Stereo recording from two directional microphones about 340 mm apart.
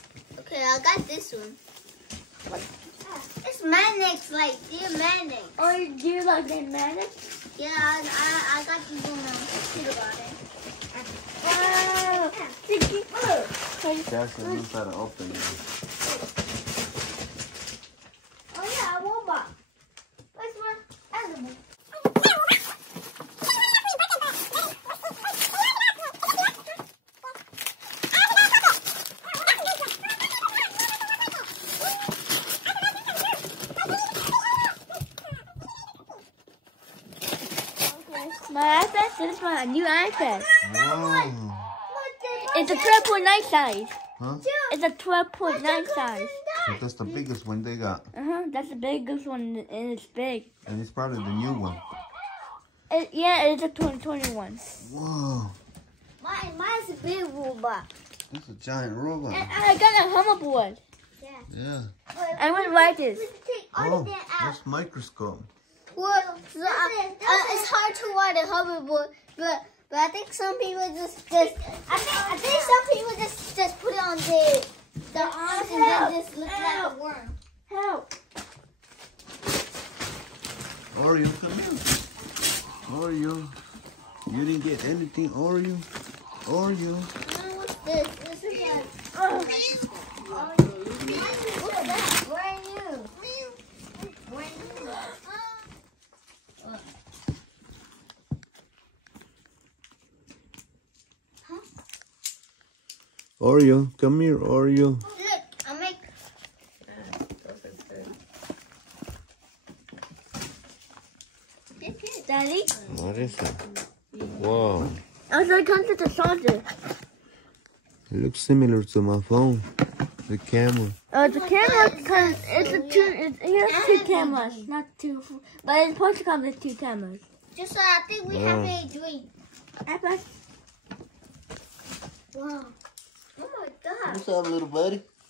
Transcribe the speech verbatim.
Okay, I got this one. What? It's mayonnaise, like dear mayonnaise. Oh, do you like the mayonnaise? Yeah, I, I, I got this one now. Peanut butter. Oh, sticky. Jackson knows how to open it. Oh yeah, a robot. Where's one animal? My iPad, this is my new iPad. Wow. It's a twelve point nine size. Huh? It's a twelve point nine size. So that's the biggest one they got. Uh-huh, that's the biggest one, and it's big. And it's probably the new one. It, yeah, it's a twenty twenty-one. Whoa. Mine, mine's a big robot. That's a giant robot. And I got a hoverboard. Yeah. Yeah. I want to ride this. Oh, that's microscope. Well, so, uh, uh, it's hard to ride a hoverboard, but but I think some people just just I think I think some people just just put it on the the arms and then just look like a worm. Help! Oreo, come here. Oreo, you didn't get anything, Oreo. Oreo. No, what's this? This is like. Oh. Oh. Look at that. Where are you? Where are you? Oreo, come here, Oreo. Look, I make. Daddy. What is it? Wow. I thought it comes with the charger. It looks similar to my phone. The camera. Uh, the camera comes. It's a two. It's, it has two cameras, not two. But it's supposed to come with two cameras. Just so I think we wow. have a drink. Apple. Wow. Oh my God. What's up, little buddy?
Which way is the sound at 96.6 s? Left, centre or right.
Left.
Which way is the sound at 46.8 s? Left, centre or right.
Centre.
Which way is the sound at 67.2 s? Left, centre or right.
Centre.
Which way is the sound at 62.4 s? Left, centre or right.
Centre.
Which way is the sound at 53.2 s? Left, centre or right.
Centre.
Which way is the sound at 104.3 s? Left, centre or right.
Right.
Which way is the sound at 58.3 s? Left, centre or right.
Left.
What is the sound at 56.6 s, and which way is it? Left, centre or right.
Speech, centre.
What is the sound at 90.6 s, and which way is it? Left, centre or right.
Children playing, centre.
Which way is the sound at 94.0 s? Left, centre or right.
Centre.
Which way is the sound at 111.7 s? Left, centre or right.
Left.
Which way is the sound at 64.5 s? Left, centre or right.
Centre.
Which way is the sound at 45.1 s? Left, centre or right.
Centre.